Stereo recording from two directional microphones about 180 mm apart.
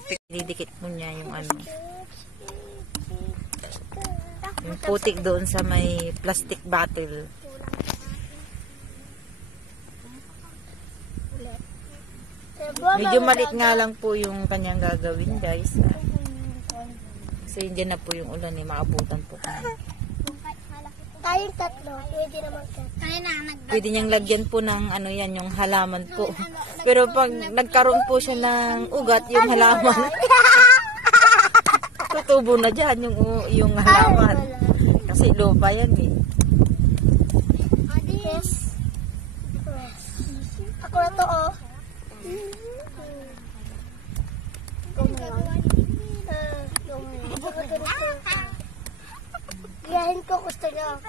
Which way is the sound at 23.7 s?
35° right (ahead or behind).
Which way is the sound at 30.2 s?
15° left (ahead or behind).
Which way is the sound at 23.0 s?
75° right (ahead or behind).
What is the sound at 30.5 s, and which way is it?
Goat, 5° left (ahead or behind).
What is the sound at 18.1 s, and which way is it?
Speech, 35° right (ahead or behind).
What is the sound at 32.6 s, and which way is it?
Speech, 25° right (ahead or behind).